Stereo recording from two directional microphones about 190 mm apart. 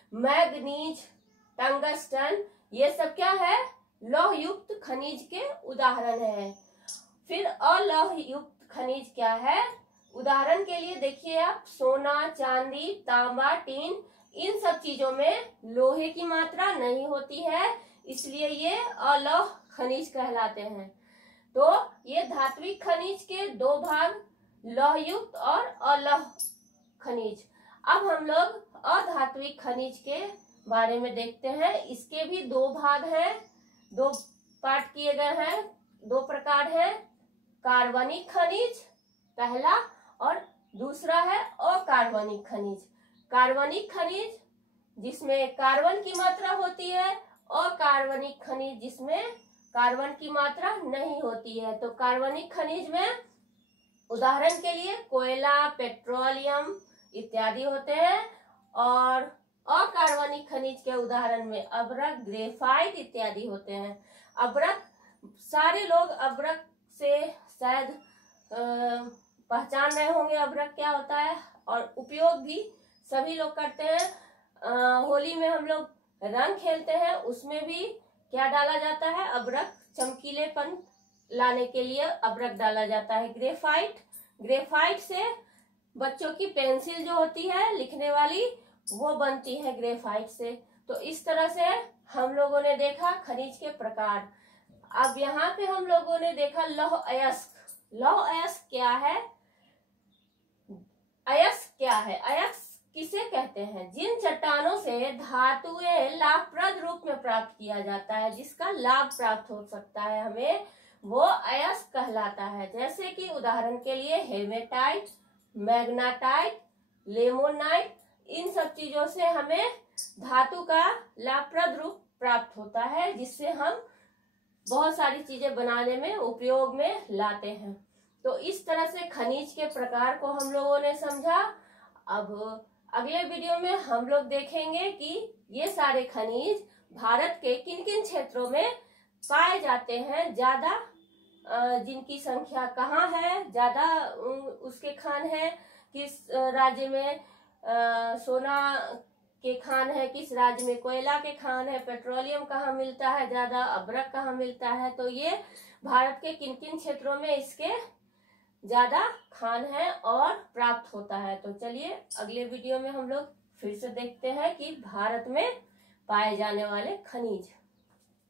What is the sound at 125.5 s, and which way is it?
A woman's voice, 15° right (ahead or behind).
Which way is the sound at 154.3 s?
15° right (ahead or behind).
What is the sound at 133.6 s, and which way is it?
A woman's voice, 15° right (ahead or behind).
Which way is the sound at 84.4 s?
15° right (ahead or behind).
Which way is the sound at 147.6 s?
15° right (ahead or behind).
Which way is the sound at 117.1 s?
15° right (ahead or behind).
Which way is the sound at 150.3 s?
15° right (ahead or behind).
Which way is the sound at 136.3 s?
20° right (ahead or behind).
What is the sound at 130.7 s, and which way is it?
A woman's voice, 15° right (ahead or behind).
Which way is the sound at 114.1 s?
15° right (ahead or behind).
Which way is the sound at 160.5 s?
15° right (ahead or behind).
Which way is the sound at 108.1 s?
15° right (ahead or behind).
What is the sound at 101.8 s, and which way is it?
A woman's voice, 10° right (ahead or behind).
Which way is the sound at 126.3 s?
10° right (ahead or behind).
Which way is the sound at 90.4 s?
20° right (ahead or behind).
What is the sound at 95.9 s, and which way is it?
A woman's voice, 10° right (ahead or behind).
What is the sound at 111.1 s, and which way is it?
A woman's voice, 15° right (ahead or behind).